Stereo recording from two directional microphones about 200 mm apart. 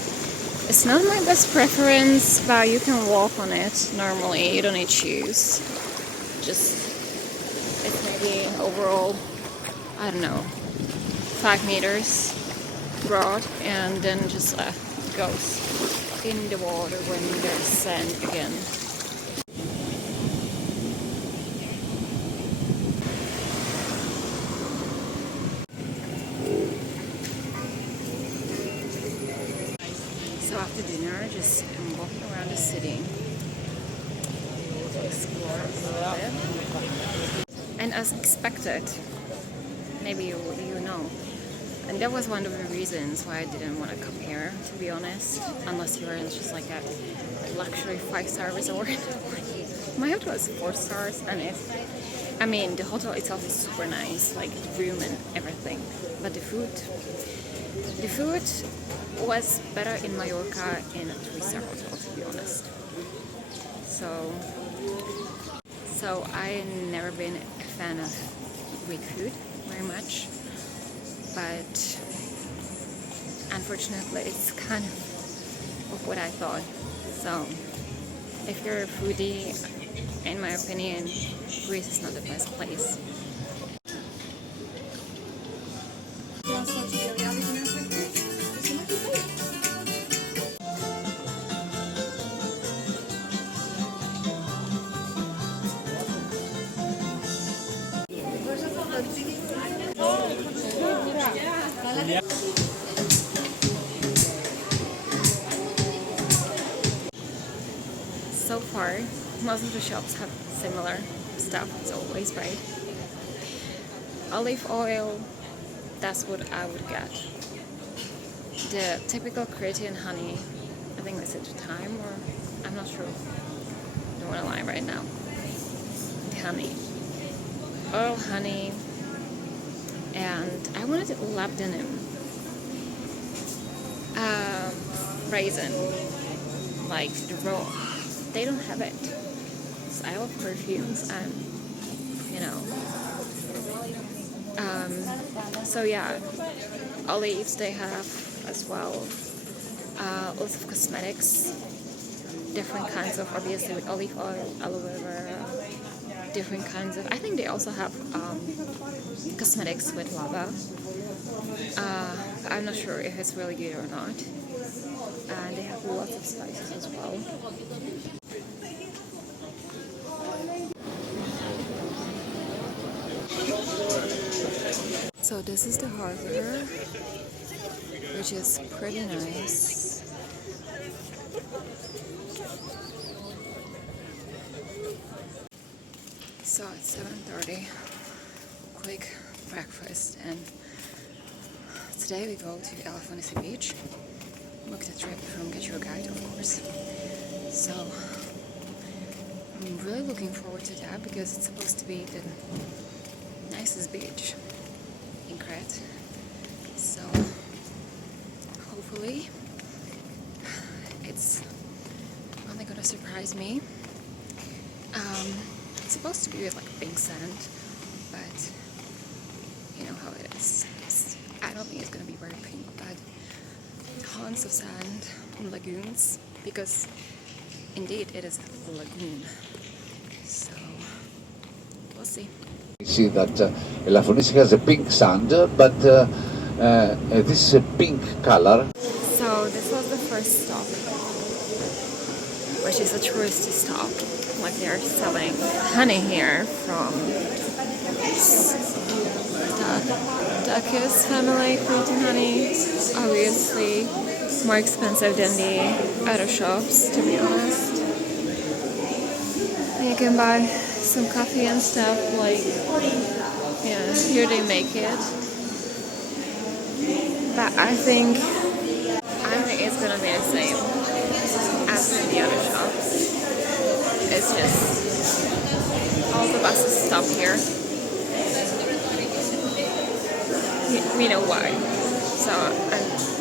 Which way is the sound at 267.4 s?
10° right (ahead or behind).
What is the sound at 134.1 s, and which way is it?
Music, centre (ahead or behind).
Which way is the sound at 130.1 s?
5° right (ahead or behind).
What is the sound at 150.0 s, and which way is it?
A woman's voice, 5° right (ahead or behind).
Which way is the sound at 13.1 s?
15° right (ahead or behind).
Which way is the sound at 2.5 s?
10° right (ahead or behind).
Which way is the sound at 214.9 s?
Centre (ahead or behind).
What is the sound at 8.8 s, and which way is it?
Speech, 5° right (ahead or behind).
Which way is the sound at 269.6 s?
10° right (ahead or behind).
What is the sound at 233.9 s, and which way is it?
Speech, 25° left (ahead or behind).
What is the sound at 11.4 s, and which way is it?
Speech, centre (ahead or behind).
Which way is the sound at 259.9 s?
10° right (ahead or behind).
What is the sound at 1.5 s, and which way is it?
Speech, centre (ahead or behind).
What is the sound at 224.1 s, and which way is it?
Speech, centre (ahead or behind).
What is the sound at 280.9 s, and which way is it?
Speech, 10° right (ahead or behind).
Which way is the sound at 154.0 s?
Centre (ahead or behind).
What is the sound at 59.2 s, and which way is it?
Speech, centre (ahead or behind).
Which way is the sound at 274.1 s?
10° right (ahead or behind).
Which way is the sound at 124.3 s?
Centre (ahead or behind).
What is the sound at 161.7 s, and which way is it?
A woman's voice, 5° right (ahead or behind).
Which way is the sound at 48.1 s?
Centre (ahead or behind).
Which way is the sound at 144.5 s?
5° right (ahead or behind).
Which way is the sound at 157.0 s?
Centre (ahead or behind).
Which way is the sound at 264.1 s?
Centre (ahead or behind).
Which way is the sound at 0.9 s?
10° right (ahead or behind).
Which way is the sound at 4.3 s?
Centre (ahead or behind).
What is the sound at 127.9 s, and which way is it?
Speech, centre (ahead or behind).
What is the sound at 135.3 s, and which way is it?
Speech, centre (ahead or behind).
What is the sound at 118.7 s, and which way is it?
Speech, centre (ahead or behind).